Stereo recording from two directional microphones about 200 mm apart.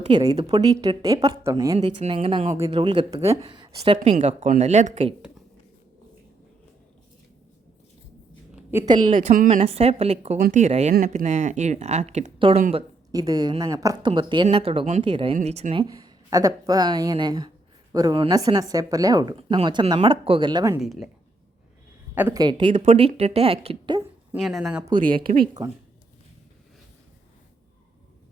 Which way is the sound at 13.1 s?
20° right (ahead or behind).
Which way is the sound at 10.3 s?
40° right (ahead or behind).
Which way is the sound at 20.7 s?
Centre (ahead or behind).